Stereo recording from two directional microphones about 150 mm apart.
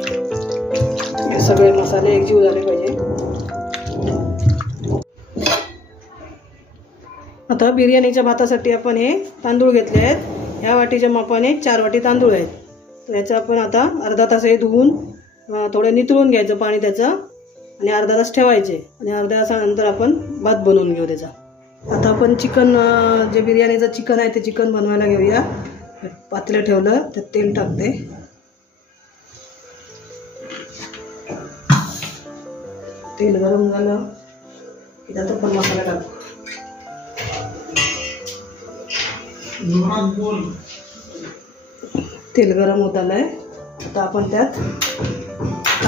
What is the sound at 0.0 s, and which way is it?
Music, centre (ahead or behind).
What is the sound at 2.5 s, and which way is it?
Speech, 5° right (ahead or behind).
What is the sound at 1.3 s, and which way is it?
Speech, 35° left (ahead or behind).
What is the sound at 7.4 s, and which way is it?
Speech, 65° left (ahead or behind).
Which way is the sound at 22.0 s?
90° left.